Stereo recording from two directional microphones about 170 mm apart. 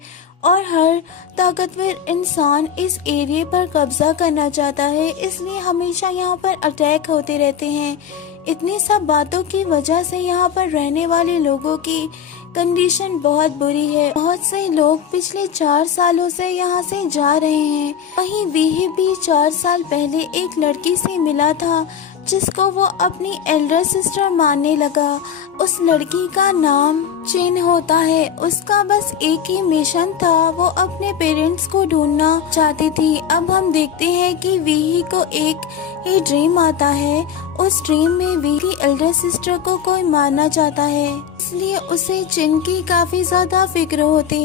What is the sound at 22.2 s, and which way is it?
Music, 45° left (ahead or behind).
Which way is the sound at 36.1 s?
55° left (ahead or behind).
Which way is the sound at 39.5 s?
55° left (ahead or behind).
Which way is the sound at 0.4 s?
45° left (ahead or behind).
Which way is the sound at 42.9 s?
55° left (ahead or behind).